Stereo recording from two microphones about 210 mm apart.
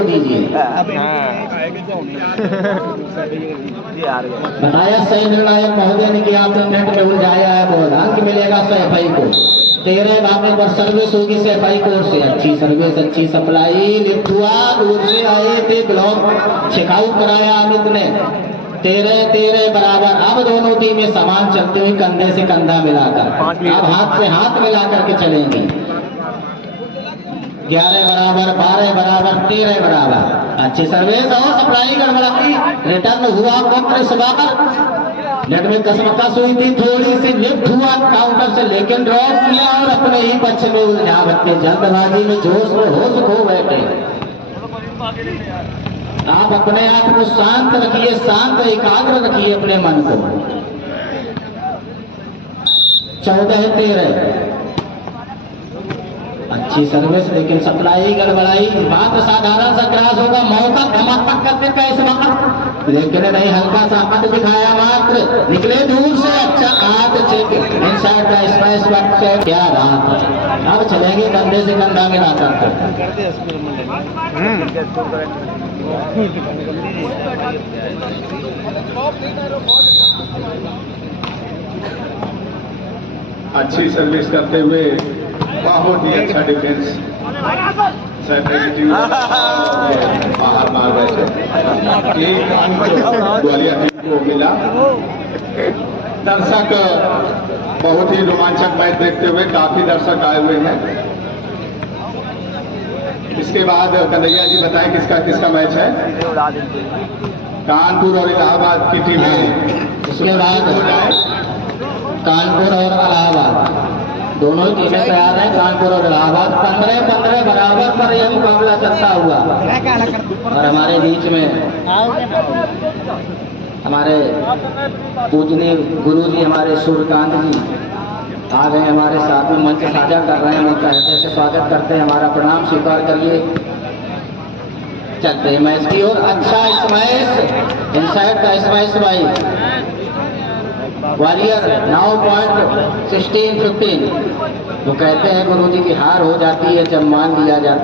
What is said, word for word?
बताया सही निर्णायक महोदय ने कि आपने नेट में उलझाया है बहुत अंक मिलेगा सफाई को। तेरह भागने पर सर्विस होगी सफाई कोर्स से। अच्छी सर्विस अच्छी सप्लाई लिखुआ दूर से आए थे ब्लॉक छिकाऊ कराया अमित ने। तेरह तेरह बराबर। अब दोनों टीमें समान चलते हुए कंधे से कंधा मिलाकर अब हाथ से हाथ मिलाकर के चलेंगी। ग्यारह बराबर बारह बराबर तेरह बराबर। अच्छी सर्विस और सप्लाई गड़बड़ाई रिटर्न हुआ काउंटर से बाहर। नेट में कसमकस हुई थी थोड़ी सी लिफ्ट हुआ काउंटर से लेकिन ड्रॉप किया और अपने ही पक्ष में उलझा बैठे। जल्दबाजी में जोश में होश खो बैठे। आप अपने आप को शांत रखिए शांत एकाग्र रखिए अपने मन को। चौदह तेरह। अच्छी सर्विस लेकिन सप्लाई गड़बड़ाई। बात साधारण सा क्रॉस होगा मौका धमाका करते का इस वक्त लेकिन नहीं हल्का सा हाथ दिखाया मात्र निकले दूर से। अच्छा हाथ चेक इनसाइड का स्पैश वक्त से क्या बात है। अब चलेंगे कंधे से कंधा मिला करके। अच्छी सर्विस करते हुए बहुत ही अच्छा डिफेंस बाहर मार बैठे। एक अंक ग्वालियर टीम को मिला। दर्शक बहुत ही रोमांचक मैच देखते हुए काफी दर्शक आए हुए हैं। इसके बाद कन्हैया जी बताएं किसका किसका मैच है। कानपुर और इलाहाबाद की टीम है। उसके बाद कानपुर और इलाहाबाद दोनों ही टीमें तैयार हैं। कानपुर और इलाहाबाद पंद्रह पंद्रह बराबर पर यह मुकाबला चलता हुआ और हमारे बीच में हमारे पूजनीय गुरु जी हमारे सूर्यकांत जी आ गए हमारे साथ में मंच साझा कर रहे हैं। उनका हृदय से स्वागत करते हैं। हमारा प्रणाम स्वीकार करिए। चलते हैं मैच की ओर। अच्छा स्मैश इनसाइड का स्मैश भाई वॉरियर नौ पॉइंट सिक्सटीन फिफ्टीन। वो कहते हैं गुरु जी की हार हो जाती है जब मान लिया जाता है।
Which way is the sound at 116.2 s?
20° right (ahead or behind).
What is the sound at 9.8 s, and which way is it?
A man's voice, 20° right (ahead or behind).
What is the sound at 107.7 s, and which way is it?
A man's voice, 20° right (ahead or behind).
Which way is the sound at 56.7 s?
20° right (ahead or behind).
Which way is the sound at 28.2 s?
20° right (ahead or behind).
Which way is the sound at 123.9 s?
50° right (ahead or behind).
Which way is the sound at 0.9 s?
30° left (ahead or behind).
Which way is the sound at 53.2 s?
20° right (ahead or behind).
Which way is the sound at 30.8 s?
20° right (ahead or behind).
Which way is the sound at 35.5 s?
20° right (ahead or behind).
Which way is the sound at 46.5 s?
20° right (ahead or behind).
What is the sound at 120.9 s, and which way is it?
A man's voice, 20° right (ahead or behind).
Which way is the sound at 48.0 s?
20° right (ahead or behind).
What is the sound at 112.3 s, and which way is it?
A man's voice, 20° right (ahead or behind).